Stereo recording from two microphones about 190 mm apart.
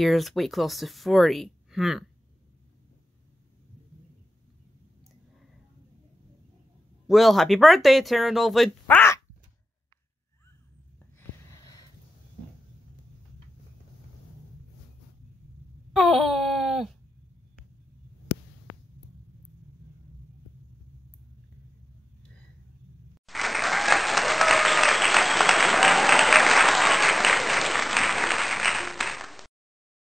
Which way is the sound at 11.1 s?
20° left (ahead or behind).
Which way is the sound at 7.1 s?
Centre (ahead or behind).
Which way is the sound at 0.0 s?
Centre (ahead or behind).